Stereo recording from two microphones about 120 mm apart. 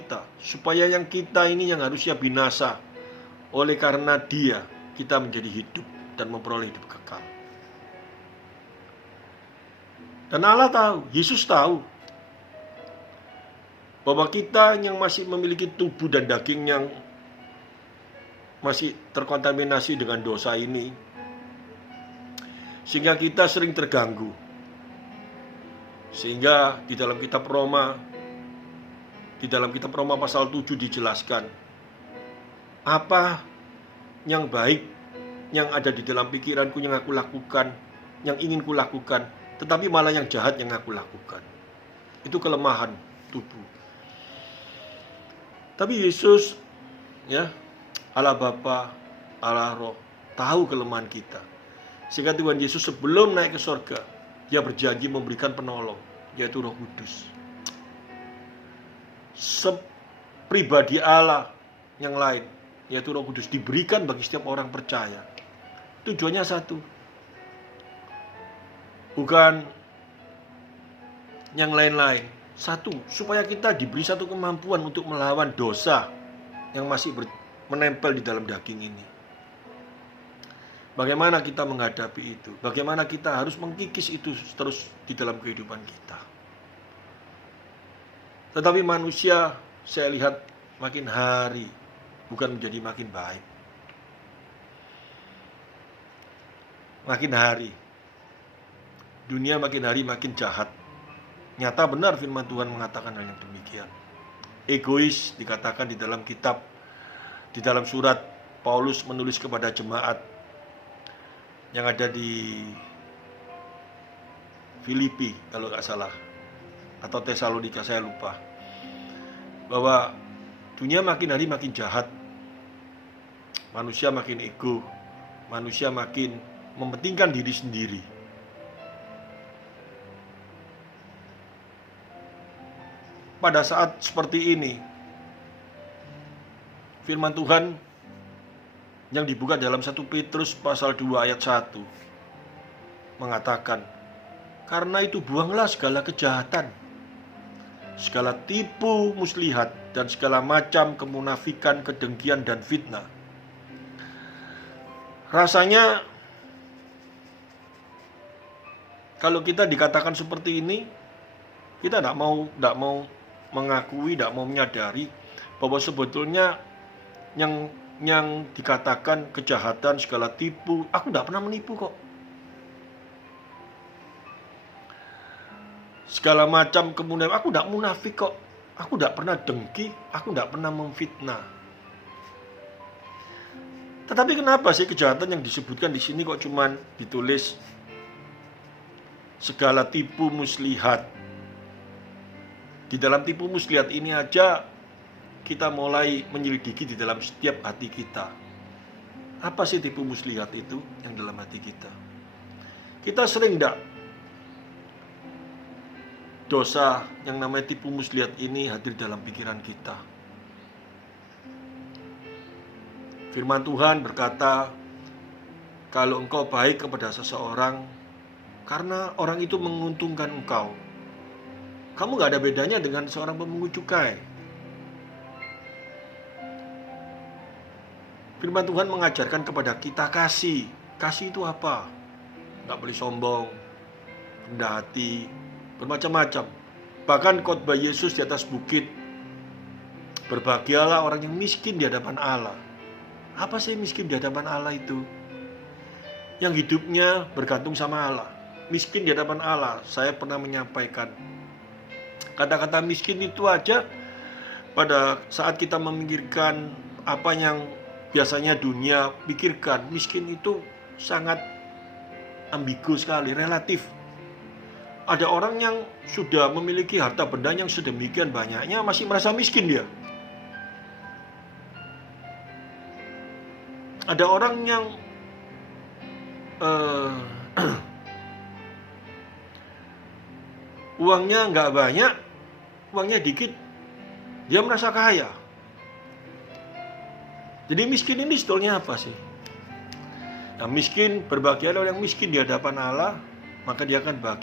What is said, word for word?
kita, supaya yang kita ini yang harusnya binasa, oleh karena Dia kita menjadi hidup dan memperoleh hidup kekal. Dan Allah tahu, Yesus tahu bahwa kita yang masih memiliki tubuh dan daging yang masih terkontaminasi dengan dosa ini, sehingga kita sering terganggu. Sehingga di dalam kitab Roma, di dalam kitab Roma pasal tujuh dijelaskan apa yang baik yang ada di dalam pikiranku yang aku lakukan, yang ingin ku lakukan, tetapi malah yang jahat yang aku lakukan. Itu kelemahan tubuh. Tapi Yesus, ya, Allah Bapa, Allah Roh, tahu kelemahan kita. Sehingga Tuhan Yesus sebelum naik ke surga, Dia berjanji memberikan penolong, yaitu Roh Kudus. Sepribadi Allah yang lain, yaitu Roh Kudus, diberikan bagi setiap orang percaya. Tujuannya satu. Bukan yang lain-lain. Satu, supaya kita diberi satu kemampuan untuk melawan dosa yang masih ber, menempel di dalam daging ini. Bagaimana kita menghadapi itu? Bagaimana kita harus mengkikis itu terus di dalam kehidupan kita? Tetapi manusia, saya lihat makin hari bukan menjadi makin baik. Makin hari dunia makin hari makin jahat. Nyata benar firman Tuhan mengatakan hal yang demikian. Egois dikatakan di dalam kitab, di dalam surat Paulus menulis kepada jemaat yang ada di Filipi kalau nggak salah, atau Tesalonika, saya lupa, bahwa dunia makin hari makin jahat, manusia makin ego, manusia makin mementingkan diri sendiri. Pada saat seperti ini, firman Tuhan yang dibuka dalam satu Petrus pasal dua ayat satu mengatakan, karena itu buanglah segala kejahatan, segala tipu muslihat, dan segala macam kemunafikan, kedengkian, dan fitnah. Rasanya kalau kita dikatakan seperti ini, kita tidak mau, tidak mau mengakui, tidak mau menyadari bahwa sebetulnya yang yang dikatakan kejahatan, segala tipu, aku tidak pernah menipu kok. Segala macam kemunafikan, aku tidak munafik kok. Aku tidak pernah dengki, aku tidak pernah memfitnah. Tetapi kenapa sih kejahatan yang disebutkan di sini kok cuman ditulis segala tipu muslihat? Di dalam tipu muslihat ini aja kita mulai menyelidiki di dalam setiap hati kita. Apa sih tipu muslihat itu yang dalam hati kita? Kita sering enggak dosa yang namanya tipu muslihat ini hadir dalam pikiran kita? Firman Tuhan berkata, kalau engkau baik kepada seseorang karena orang itu menguntungkan engkau, kamu gak ada bedanya dengan seorang pemungut cukai. Firman Tuhan mengajarkan kepada kita kasih. Kasih itu apa? Gak boleh sombong, rendah hati, bermacam-macam. Bahkan khotbah Yesus di atas bukit, berbahagialah orang yang miskin di hadapan Allah. Apa sih miskin di hadapan Allah itu? Yang hidupnya bergantung sama Allah. Miskin di hadapan Allah. Saya pernah menyampaikan kata-kata miskin itu aja pada saat kita memikirkan apa yang biasanya dunia pikirkan. Miskin itu sangat ambigu sekali, relatif. Ada orang yang sudah memiliki harta benda yang sedemikian banyaknya masih merasa miskin dia. Ada orang yang uh, uangnya nggak banyak, uangnya dikit, dia merasa kaya. Jadi miskin ini sebetulnya apa sih? Nah, miskin, berbahagialah orang miskin di hadapan Allah, maka dia akan bahagia.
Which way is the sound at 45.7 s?
25° left (ahead or behind).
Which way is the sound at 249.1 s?
20° left (ahead or behind).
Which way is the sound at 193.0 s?
20° left (ahead or behind).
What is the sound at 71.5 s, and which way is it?
A man's voice, 25° left (ahead or behind).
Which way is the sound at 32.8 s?
30° left (ahead or behind).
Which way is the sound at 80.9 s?
20° left (ahead or behind).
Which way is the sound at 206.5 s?
25° left (ahead or behind).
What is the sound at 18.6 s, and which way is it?
Speech, 25° left (ahead or behind).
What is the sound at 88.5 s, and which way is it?
A man's voice, 20° left (ahead or behind).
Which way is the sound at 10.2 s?
25° left (ahead or behind).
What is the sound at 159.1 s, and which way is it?
Speech, 25° left (ahead or behind).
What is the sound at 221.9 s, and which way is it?
Speech, 20° left (ahead or behind).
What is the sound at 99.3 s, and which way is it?
A man's voice, 20° left (ahead or behind).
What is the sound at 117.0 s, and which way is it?
Music, 20° left (ahead or behind).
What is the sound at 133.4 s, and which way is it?
Speech, 20° left (ahead or behind).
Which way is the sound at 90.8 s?
25° left (ahead or behind).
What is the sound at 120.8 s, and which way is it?
Speech, 20° left (ahead or behind).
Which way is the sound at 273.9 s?
20° left (ahead or behind).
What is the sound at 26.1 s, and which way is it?
Speech, 20° left (ahead or behind).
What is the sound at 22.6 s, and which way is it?
Speech, 30° left (ahead or behind).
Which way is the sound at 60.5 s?
25° left (ahead or behind).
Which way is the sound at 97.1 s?
20° left (ahead or behind).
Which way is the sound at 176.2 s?
25° left (ahead or behind).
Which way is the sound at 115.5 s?
20° left (ahead or behind).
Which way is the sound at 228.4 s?
25° left (ahead or behind).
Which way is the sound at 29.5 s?
25° left (ahead or behind).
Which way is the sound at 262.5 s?
20° left (ahead or behind).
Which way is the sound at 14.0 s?
20° left (ahead or behind).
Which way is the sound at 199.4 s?
20° left (ahead or behind).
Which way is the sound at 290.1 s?
25° left (ahead or behind).